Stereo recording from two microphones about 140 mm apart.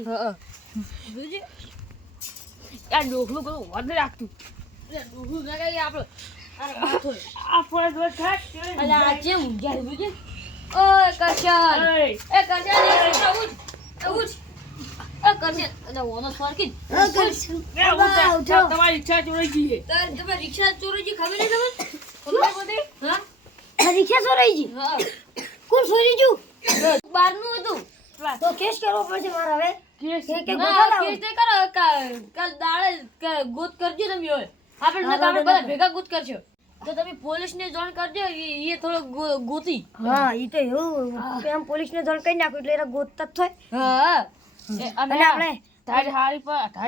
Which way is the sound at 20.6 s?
55° left (ahead or behind).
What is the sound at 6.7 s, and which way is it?
Speech, 20° left (ahead or behind).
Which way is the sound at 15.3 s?
15° left (ahead or behind).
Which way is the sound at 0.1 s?
5° right (ahead or behind).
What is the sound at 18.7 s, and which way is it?
A woman's voice, 45° left (ahead or behind).